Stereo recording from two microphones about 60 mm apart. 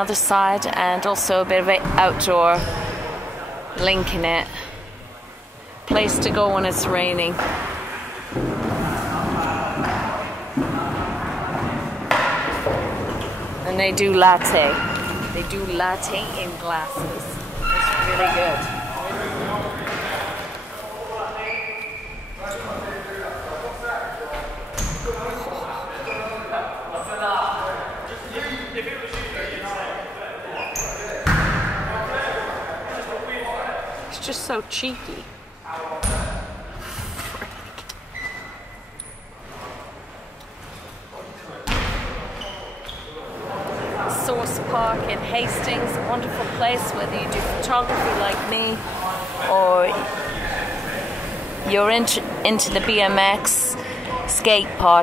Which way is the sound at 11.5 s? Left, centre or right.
Centre.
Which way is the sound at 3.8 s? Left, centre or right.
Centre.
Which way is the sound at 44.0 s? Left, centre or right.
Centre.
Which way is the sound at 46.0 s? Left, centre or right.
Centre.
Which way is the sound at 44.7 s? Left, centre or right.
Centre.